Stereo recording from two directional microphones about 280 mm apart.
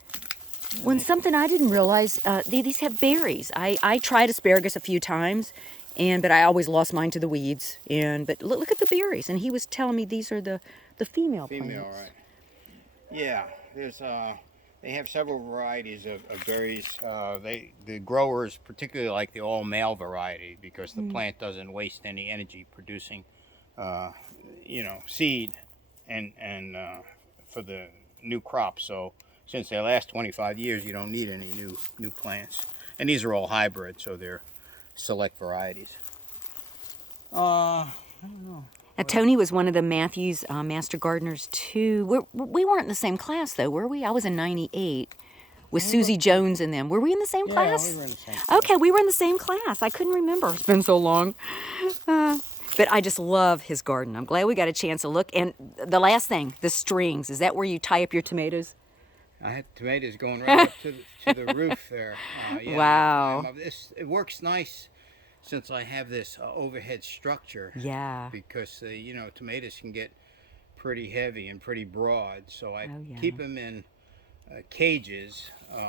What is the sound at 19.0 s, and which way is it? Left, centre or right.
Speech, centre.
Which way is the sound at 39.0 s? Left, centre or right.
Centre.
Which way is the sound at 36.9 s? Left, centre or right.
Centre.